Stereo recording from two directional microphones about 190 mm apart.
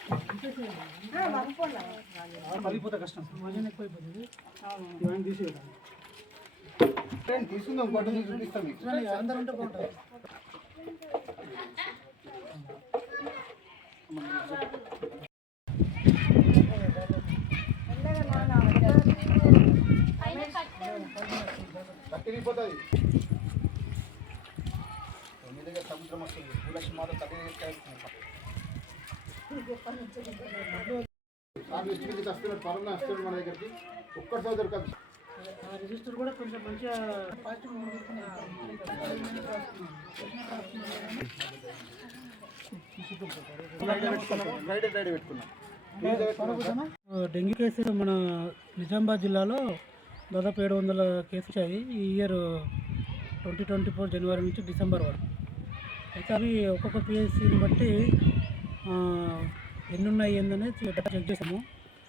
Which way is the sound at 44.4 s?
15° left (ahead or behind).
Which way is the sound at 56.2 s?
10° right (ahead or behind).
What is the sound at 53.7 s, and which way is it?
Speech, 10° right (ahead or behind).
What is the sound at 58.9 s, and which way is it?
Speech, 10° right (ahead or behind).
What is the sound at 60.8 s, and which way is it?
Speech, centre (ahead or behind).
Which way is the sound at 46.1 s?
10° right (ahead or behind).